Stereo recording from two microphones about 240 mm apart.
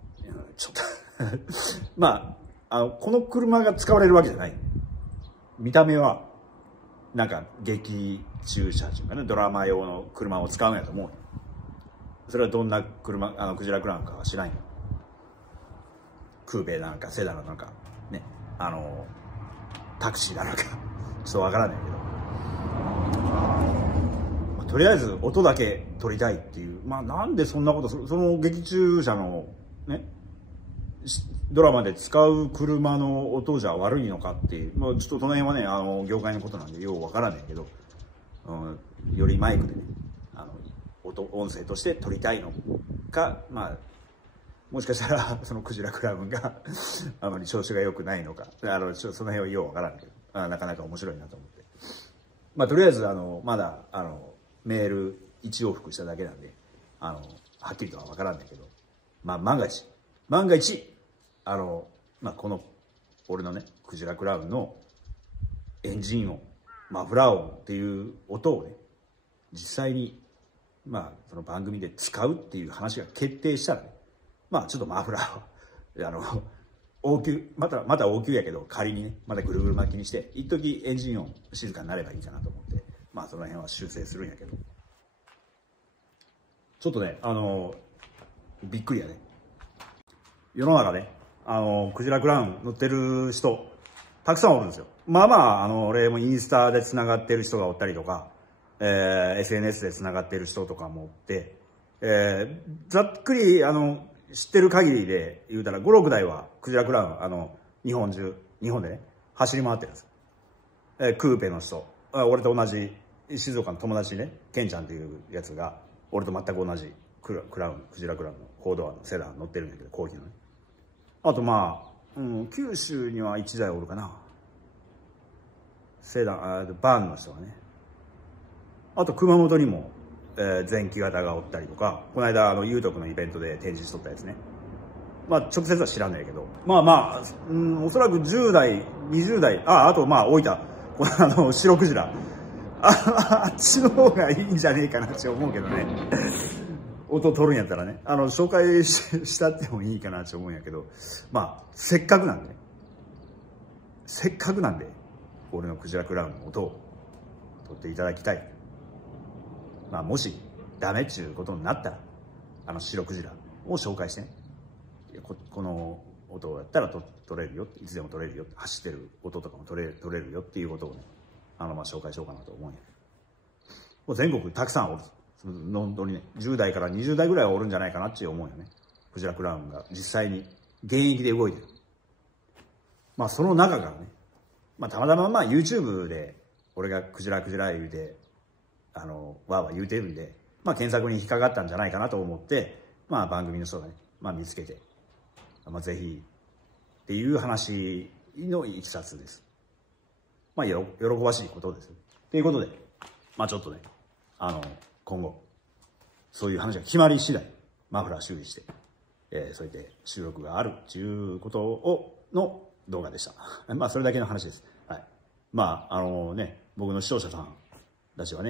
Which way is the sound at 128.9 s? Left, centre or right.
Centre.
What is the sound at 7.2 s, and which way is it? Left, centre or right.
Speech, centre.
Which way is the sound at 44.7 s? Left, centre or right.
Centre.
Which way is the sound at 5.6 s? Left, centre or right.
Centre.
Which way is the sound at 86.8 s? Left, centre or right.
Centre.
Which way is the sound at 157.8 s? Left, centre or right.
Centre.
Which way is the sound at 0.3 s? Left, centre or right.
Centre.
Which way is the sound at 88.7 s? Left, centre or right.
Centre.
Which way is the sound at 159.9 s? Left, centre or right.
Centre.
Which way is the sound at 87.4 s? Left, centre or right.
Centre.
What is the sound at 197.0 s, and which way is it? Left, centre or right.
Speech, centre.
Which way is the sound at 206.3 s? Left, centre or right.
Centre.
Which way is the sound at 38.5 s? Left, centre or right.
Centre.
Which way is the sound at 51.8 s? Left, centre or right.
Centre.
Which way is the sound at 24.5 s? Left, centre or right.
Centre.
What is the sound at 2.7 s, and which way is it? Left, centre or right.
Speech, centre.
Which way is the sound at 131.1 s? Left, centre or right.
Centre.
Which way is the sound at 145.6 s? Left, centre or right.
Centre.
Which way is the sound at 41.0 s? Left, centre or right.
Centre.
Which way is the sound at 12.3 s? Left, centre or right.
Centre.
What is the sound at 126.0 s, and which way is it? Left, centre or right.
A man's voice, centre.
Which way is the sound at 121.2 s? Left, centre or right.
Centre.